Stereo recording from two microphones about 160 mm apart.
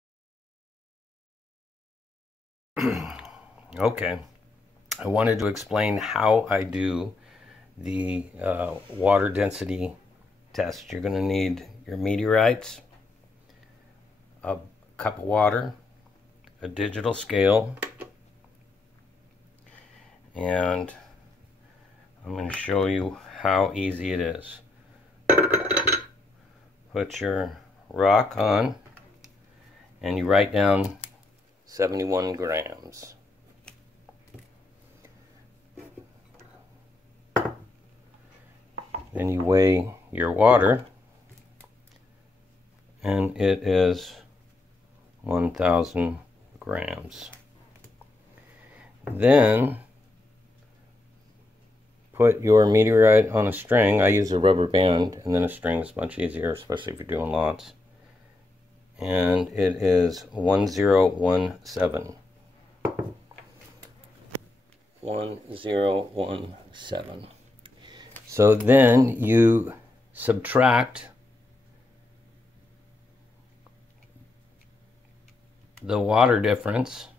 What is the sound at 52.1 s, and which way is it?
Speech, 15° right (ahead or behind).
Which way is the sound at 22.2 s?
5° left (ahead or behind).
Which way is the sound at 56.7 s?
30° right (ahead or behind).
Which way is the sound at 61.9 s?
20° right (ahead or behind).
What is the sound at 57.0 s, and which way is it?
Speech, 15° right (ahead or behind).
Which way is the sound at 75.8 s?
5° right (ahead or behind).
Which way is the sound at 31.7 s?
20° right (ahead or behind).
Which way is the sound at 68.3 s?
15° right (ahead or behind).